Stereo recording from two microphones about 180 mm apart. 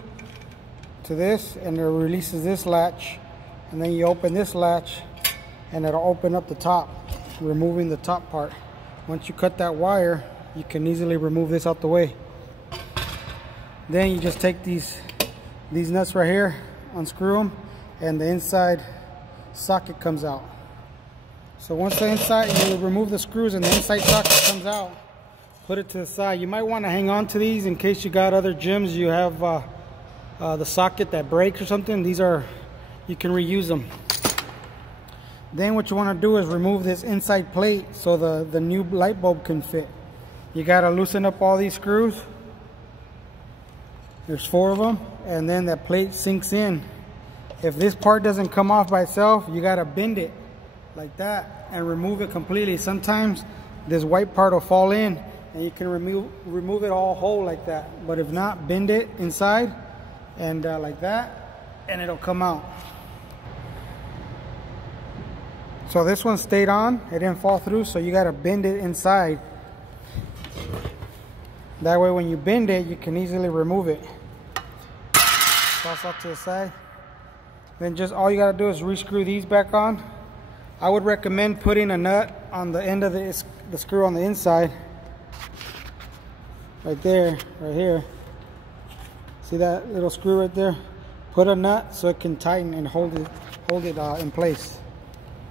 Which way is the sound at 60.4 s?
20° left (ahead or behind).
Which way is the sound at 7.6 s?
5° right (ahead or behind).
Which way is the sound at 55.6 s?
15° left (ahead or behind).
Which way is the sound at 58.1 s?
20° left (ahead or behind).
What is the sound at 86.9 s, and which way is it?
Speech, 25° right (ahead or behind).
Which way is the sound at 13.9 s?
5° left (ahead or behind).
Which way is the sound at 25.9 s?
10° left (ahead or behind).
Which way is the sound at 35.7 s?
10° left (ahead or behind).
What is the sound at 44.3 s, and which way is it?
Speech, 10° left (ahead or behind).